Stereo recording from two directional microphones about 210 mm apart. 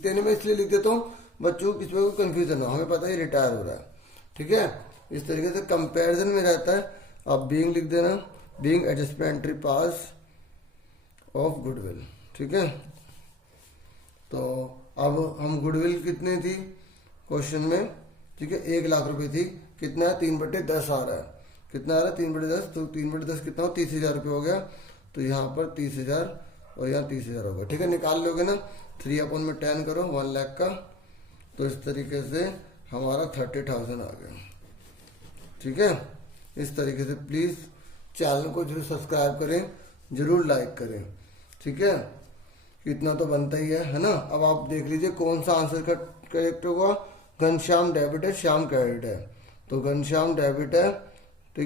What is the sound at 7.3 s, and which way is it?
Speech, 45° left (ahead or behind).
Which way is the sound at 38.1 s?
35° left (ahead or behind).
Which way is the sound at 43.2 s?
40° left (ahead or behind).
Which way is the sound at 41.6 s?
55° left (ahead or behind).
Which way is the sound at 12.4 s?
50° left (ahead or behind).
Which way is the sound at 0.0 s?
35° left (ahead or behind).